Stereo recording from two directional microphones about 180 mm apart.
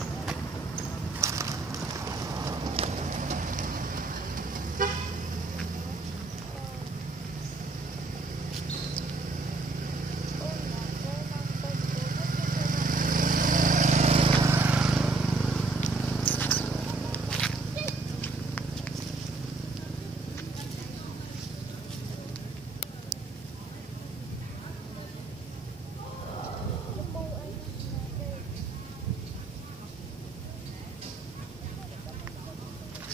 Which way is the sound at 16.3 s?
10° left (ahead or behind).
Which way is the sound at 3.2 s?
45° right (ahead or behind).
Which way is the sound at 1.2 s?
15° right (ahead or behind).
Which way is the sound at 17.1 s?
5° left (ahead or behind).